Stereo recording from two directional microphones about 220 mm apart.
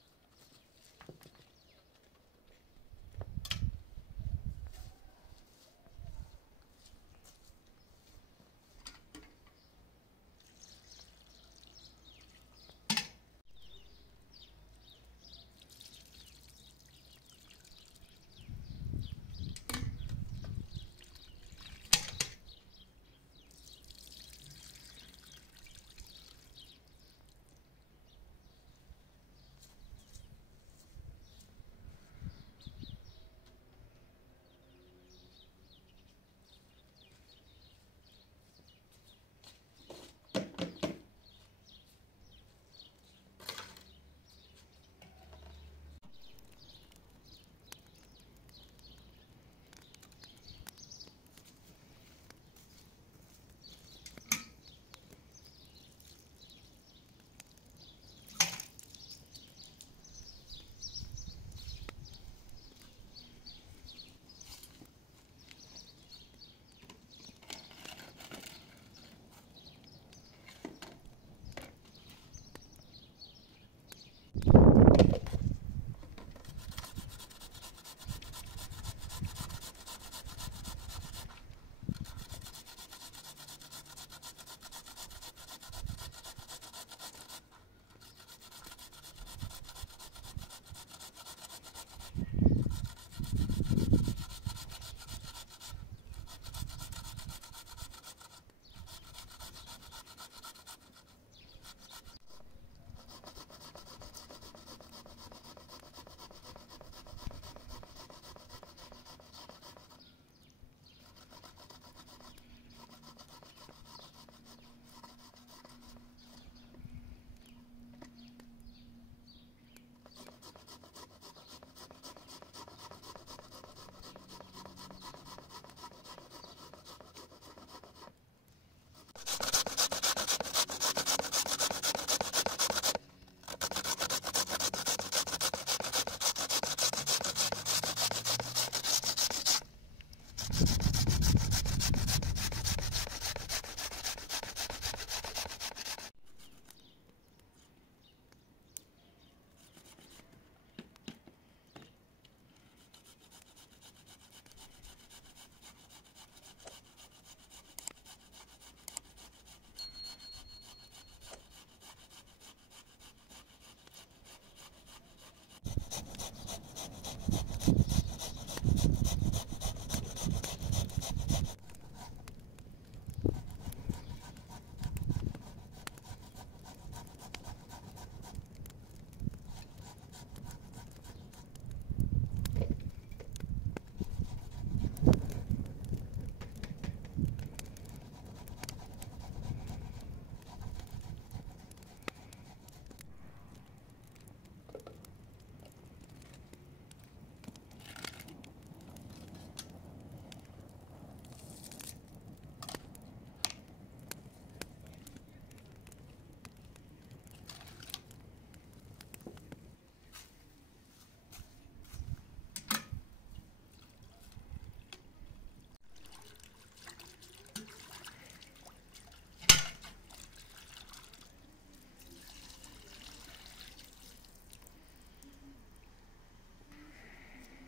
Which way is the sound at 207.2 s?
5° left (ahead or behind).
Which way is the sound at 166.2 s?
30° left (ahead or behind).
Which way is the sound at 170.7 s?
30° left (ahead or behind).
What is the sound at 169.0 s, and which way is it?
Wood, 30° left (ahead or behind).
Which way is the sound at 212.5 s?
5° left (ahead or behind).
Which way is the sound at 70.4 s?
Centre (ahead or behind).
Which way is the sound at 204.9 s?
Centre (ahead or behind).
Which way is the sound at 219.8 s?
5° left (ahead or behind).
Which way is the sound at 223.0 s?
Centre (ahead or behind).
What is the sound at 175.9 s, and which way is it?
Vehicle, centre (ahead or behind).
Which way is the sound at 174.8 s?
Centre (ahead or behind).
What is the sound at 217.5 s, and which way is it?
Water, centre (ahead or behind).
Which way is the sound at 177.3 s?
Centre (ahead or behind).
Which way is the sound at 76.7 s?
Centre (ahead or behind).